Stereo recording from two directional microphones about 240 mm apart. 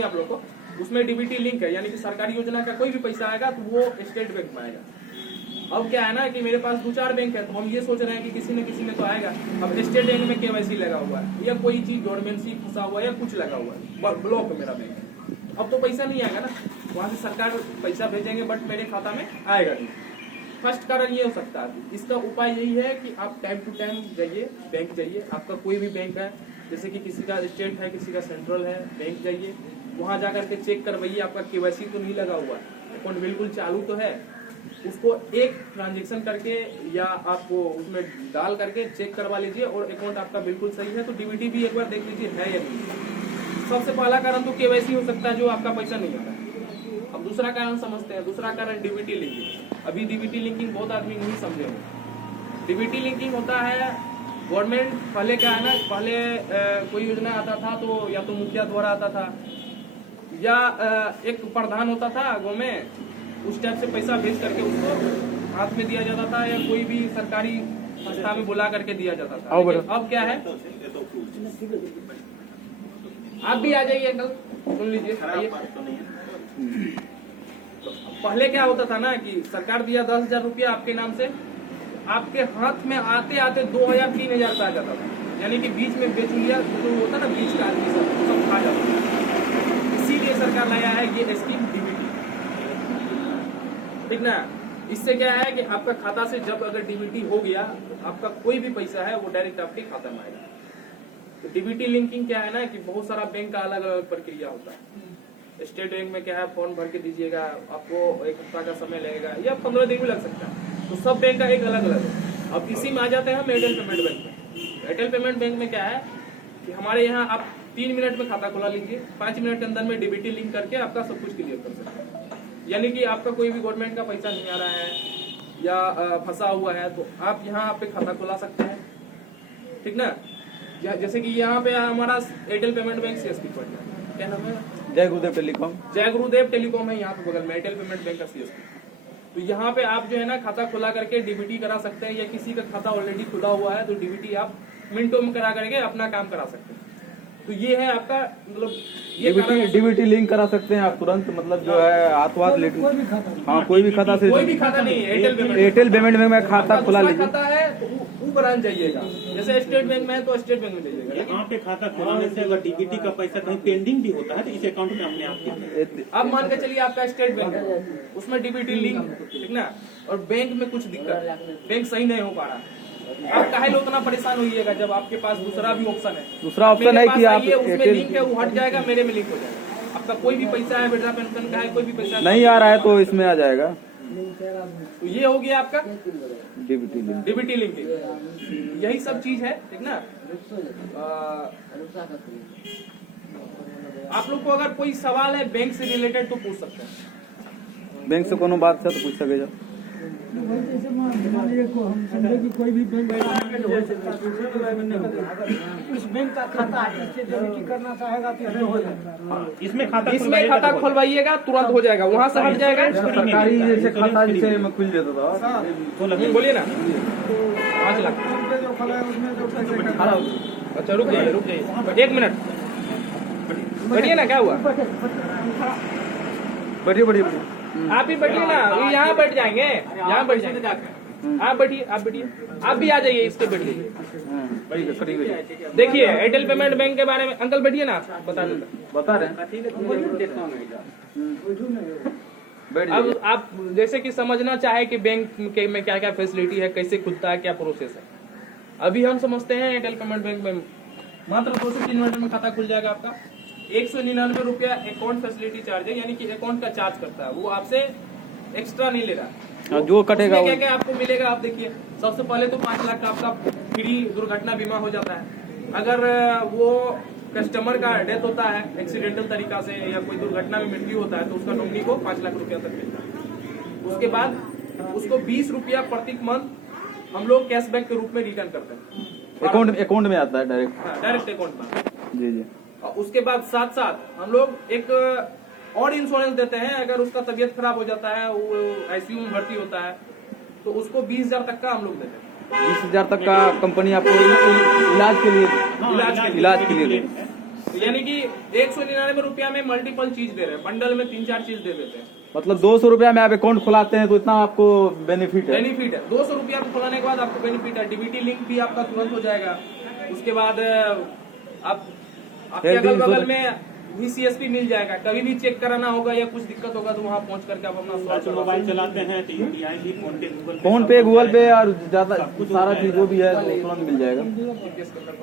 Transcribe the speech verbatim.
आप लोग को उसमें डीबीटी लिंक है, यानी कि सरकारी योजना का कोई भी पैसा आएगा तो वो स्टेट बैंक में आएगा। अब क्या है ना कि मेरे पास दो चार बैंक है, तो हम ये सोच रहे हैं कि किसी न किसी में तो आएगा। अब स्टेट बैंक में केवाईसी लगा हुआ है या कोई चीज डोरमेंसी फंसा हुआ है या कुछ लगा हुआ है, ब्लॉक मेरा बैंक, अब तो पैसा नहीं आएगा ना, वहां से सरकार पैसा भेजेंगे बट मेरे खाता में आएगा नहीं। फर्स्ट कारण ये हो सकता है। इसका उपाय यही है कि आप टाइम टू टाइम जाइए, बैंक जाइए, आपका कोई भी बैंक है, जैसे कि किसी का स्टेट है, किसी का सेंट्रल है, बैंक जाइए, वहां जाकर के चेक करवाइए आपका केवाईसी तो नहीं लगा हुआ है, अकाउंट बिल्कुल चालू तो है। उसको एक ट्रांजेक्शन करके या आपको उसमें डाल करके चेक करवा लीजिए और अकाउंट आपका बिल्कुल सही है तो डीबीटी भी एक बार देख लीजिए है या नहीं। सबसे पहला कारण तो केवाईसी हो सकता है जो आपका पैसा नहीं आता। अब दूसरा कारण समझते हैं। दूसरा कारण डीबीटी लिंकिंग। अभी डीबीटी लिंकिंग बहुत आदमी नहीं समझेंगे। डीबीटी लिंकिंग होता है गवर्नमेंट, पहले क्या है ना, पहले आ, कोई योजना आता था तो या तो मुखिया द्वारा आता था या आ, एक प्रधान होता था गाँव में, उस टाइप से पैसा भेज करके उसको हाथ में दिया जाता था या कोई भी सरकारी संस्था में बुला करके दिया जाता था। अब क्या है, आप भी आ जाइए कल, सुन लीजिए। तो पहले क्या होता था ना कि सरकार दिया दस हजार रुपया आपके नाम से, आपके हाथ में आते आते दो हजार तीन हजार का आ जाता था, यानी कि बीच में बेचुलिया जो होता ना, बीच का आदमी सब सब खा जाता था। इसीलिए सरकार लाया है ये स्कीम डीबीटी, ठीक ना। इससे क्या है कि आपका खाता से जब अगर डीबीटी हो गया, आपका कोई भी पैसा है वो डायरेक्ट आपके खाता में आएगा। तो डीबीटी लिंकिंग क्या है ना कि बहुत सारा बैंक का अलग अलग प्रक्रिया होता है। स्टेट बैंक में क्या है, फॉर्म भर के दीजिएगा, आपको एक हफ्ता का समय लगेगा या पंद्रह दिन भी लग सकता है, तो सब बैंक का एक अलग अलग है। अब इसी में आ जाते हैं हम एयरटेल पेमेंट बैंक में। एयरटेल पेमेंट बैंक में क्या है कि हमारे यहाँ आप तीन मिनट में खाता खुला लीजिए, पांच मिनट के अंदर में डीबीटी लिंक करके आपका सब कुछ क्लियर कर सकते हैं। यानी कि आपका कोई भी गवर्नमेंट का पैसा नहीं आ रहा है या फंसा हुआ है तो आप यहाँ पे खाता खुला सकते हैं, ठीक ना। जैसे कि यहाँ पे हमारा Airtel payment bank CSP Patna, क्या नाम है, जय गुरुदेव टेलीकॉम, जय गुरुदेव टेलीकॉम है यहाँ पे बगल में, एयरटेल पेमेंट बैंक का सीएसपी। तो यहाँ पे आप जो है ना खाता खुला करके डीबीटी करा सकते हैं, या किसी का खाता ऑलरेडी खुला हुआ है तो डीबीटी आप मिनटों में करा करके अपना काम करा सकते हैं। तो ये है आपका मतलब ये डीबीटी लिंक करा सकते हैं आप तुरंत, मतलब जो है हाथों हाथ लेट, हाँ कोई भी खाता से, कोई भी खाता नहीं, Airtel payment Airtel payment bank में खाता खुला लीजिए, खाता है तो वो ब्रांच जाइएगा, जैसे स्टेट बैंक में है तो स्टेट बैंक में जाइएगा। यहाँ पे खाता खुलाने से अगर डीबीटी का पैसा कहीं पेंडिंग भी होता है तो इस अकाउंट में अपने आप, अब मान के चलिए आपका स्टेट बैंक है, उसमें डीबीटी लिंक, ठीक ना, और बैंक में कुछ दिक्कत, बैंक सही नहीं हो पा रहा आप काहे लो उतना परेशान होइएगा जब आपके पास दूसरा भी ऑप्शन है। दूसरा ऑप्शन है कि आप उसमें लिंक है, वो हट जाएगा, मेरे में लिंक हो जाएगा। आपका कोई भी पैसा है, वृद्धा पेंशन का है, कोई भी पैसा नहीं आ रहा है तो इसमें आ जाएगा। तो ये हो गया आपका डीबीटी लिंक, डीबीटी लिंक, यही सब चीज है, ठीक ना। आप लोग को अगर कोई सवाल है बैंक से रिलेटेड तो पूछ सकते हैं। बैंक से कोनो बात है तो पूछ सके जा। कोई भी बैंक उस बैंक का खाता है करना चाहेगा तो इसमें खाता इसमें खाता खुलवाइएगा, तुरंत हो जाएगा, वहाँ से हट जाएगा। सरकारी जैसे खाता जैसे में खुल जाता था, बोलिए ना, पाँच लाख जो खुला है उसमें जो पैसे। अच्छा रुक जाइए, रुक जाइए एक मिनट, बढ़िए ना, क्या हुआ, बढ़िए बढ़िए, आप भी बैठिए ना, यहाँ बैठ जाएंगे, यहाँ बैठ जाएंगे, आप बैठिए, आप बैठिए, आप भी आ जाइए, इस पे बैठिए। देखिए एयरटेल पेमेंट बैंक के बारे में अंकल बैठिए ना, बता दें, बता रहे हैं। अब आप जैसे कि समझना चाहे कि बैंक में क्या क्या फैसिलिटी है, कैसे खुलता है, क्या प्रोसेस है। अभी हम समझते हैं एयरटेल पेमेंट बैंक में मात्र दो से तीन मिनट में खाता खुल जाएगा आपका। एक सौ निन्यानवे रुपया अकाउंट फैसिलिटी चार्ज है, यानी कि अकाउंट का चार्ज करता है, वो आपसे एक्स्ट्रा नहीं ले रहा, जो कटेगा क्या क्या आपको मिलेगा। आप देखिए, सबसे पहले तो पाँच लाख का आपका फ्री दुर्घटना बीमा हो जाता है। अगर वो कस्टमर का डेथ होता है एक्सीडेंटल तरीका से या कोई दुर्घटना में मृत्यु होता है तो उसका नॉमिनी को पाँच लाख रुपया तक मिलता है। उसके बाद उसको बीस रुपया प्रति मंथ हम लोग कैशबैक के रूप में रिटर्न करते हैं, अकाउंट अकाउंट में आता है डायरेक्ट, डायरेक्ट अकाउंट में। जी जी। और उसके बाद साथ साथ हम लोग एक और इंश्योरेंस देते हैं, अगर उसका तबीयत खराब हो जाता है, वो आईसीयू में भर्ती होता है, तो उसको बीस हजार तक का हम लोग देते हैं। बीस हजार तक का कंपनी आपको इलाज के लिए इलाज के इलाज के लिए तो यानी कि एक सौ निन्यानवे रुपया में मल्टीपल चीज दे रहे हैं, बंडल में तीन चार चीज दे देते हैं। मतलब दो सौ रुपया में आप अकाउंट खुलाते हैं तो इतना आपको बेनिफिट है। बेनिफिट है, दो सौ रुपया खुलाने के बाद आपको बेनिफिट है। डीबीटी लिंक भी आपका तुरंत हो जाएगा। उसके बाद आप आपके अगल बगल में वीसीएसपी मिल जाएगा, कभी भी चेक कराना होगा या कुछ दिक्कत होगा तो वहाँ पहुँच करके आप अपना मोबाइल चलाते हैं तो यूपीआई भी, फोन पे, फोन पे, गूगल पे और ज्यादा सारा चीज जो भी है तुरंत मिल जाएगा।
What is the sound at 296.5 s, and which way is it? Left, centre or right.
A man's voice, centre.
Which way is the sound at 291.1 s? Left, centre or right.
Centre.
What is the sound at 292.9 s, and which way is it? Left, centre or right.
A man's voice, centre.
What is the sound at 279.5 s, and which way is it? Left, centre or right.
A man's voice, centre.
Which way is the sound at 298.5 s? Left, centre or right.
Centre.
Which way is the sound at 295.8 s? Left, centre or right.
Left.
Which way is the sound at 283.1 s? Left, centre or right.
Centre.